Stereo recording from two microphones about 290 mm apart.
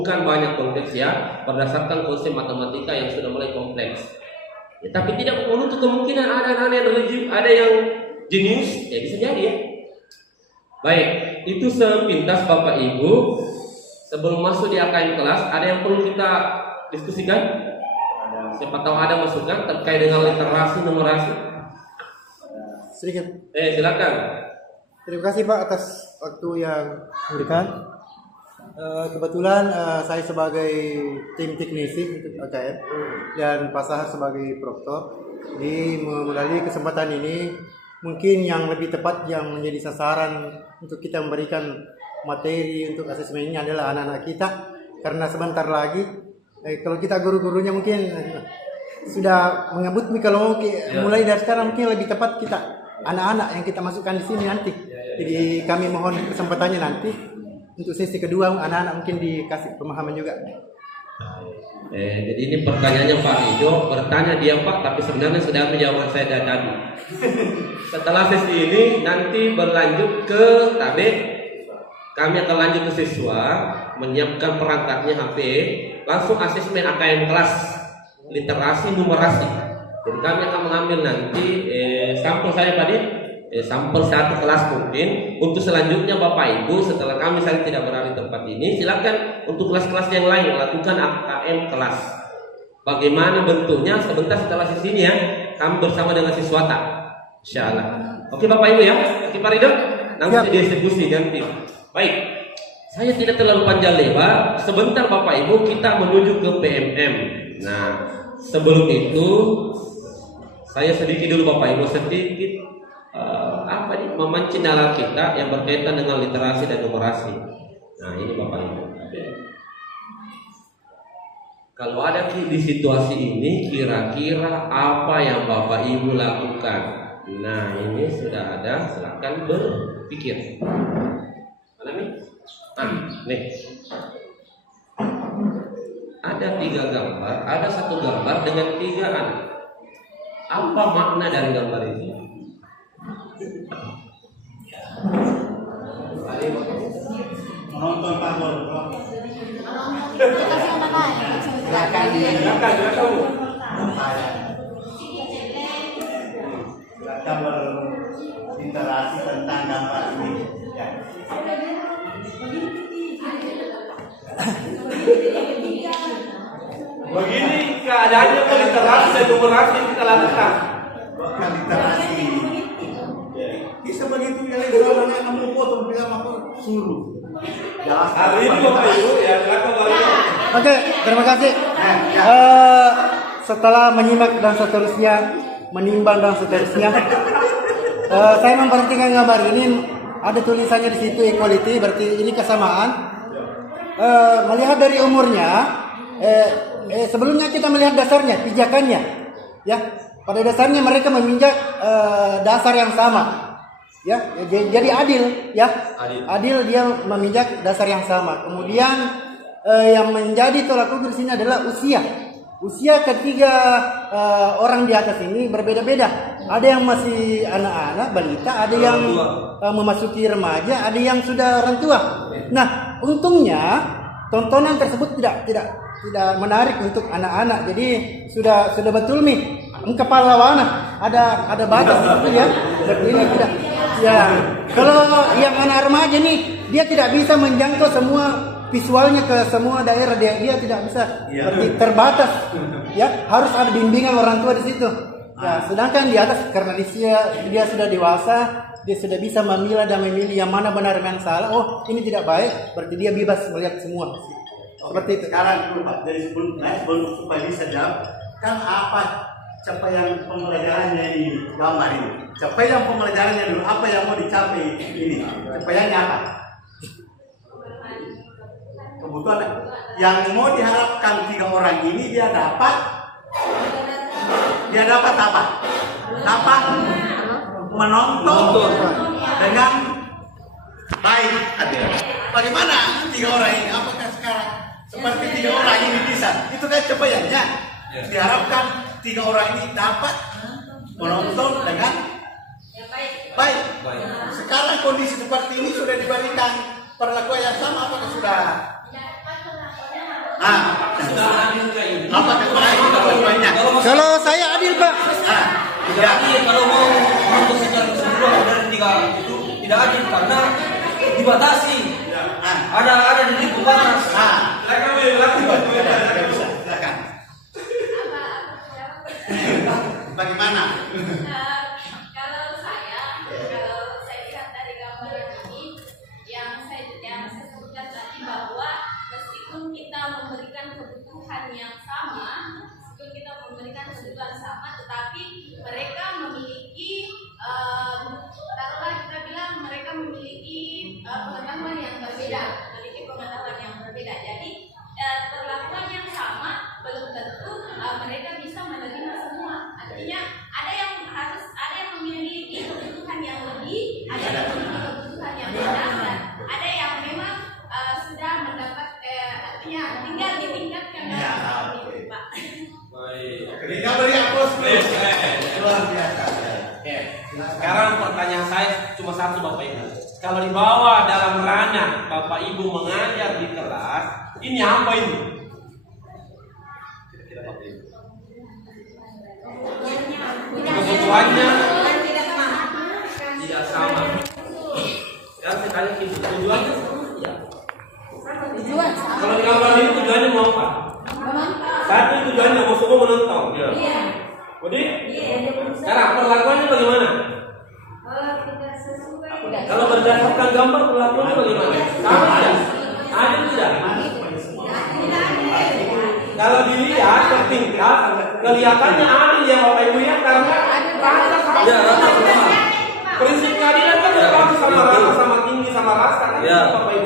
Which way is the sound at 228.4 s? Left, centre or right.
Centre.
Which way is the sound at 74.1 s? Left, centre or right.
Right.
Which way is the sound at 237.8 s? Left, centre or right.
Centre.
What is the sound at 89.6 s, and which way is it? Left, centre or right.
A man's voice, right.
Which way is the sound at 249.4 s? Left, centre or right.
Centre.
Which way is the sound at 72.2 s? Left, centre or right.
Right.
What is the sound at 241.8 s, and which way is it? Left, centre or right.
A man's voice, centre.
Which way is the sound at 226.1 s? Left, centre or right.
Centre.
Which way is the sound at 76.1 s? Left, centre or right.
Right.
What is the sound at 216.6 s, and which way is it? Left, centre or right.
A man's voice, centre.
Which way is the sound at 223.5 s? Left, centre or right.
Centre.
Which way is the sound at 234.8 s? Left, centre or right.
Centre.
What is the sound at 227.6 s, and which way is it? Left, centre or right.
A man's voice, centre.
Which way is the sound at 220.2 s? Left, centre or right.
Centre.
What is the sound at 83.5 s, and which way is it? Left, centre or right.
A man's voice, right.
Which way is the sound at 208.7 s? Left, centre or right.
Centre.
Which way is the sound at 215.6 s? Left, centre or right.
Centre.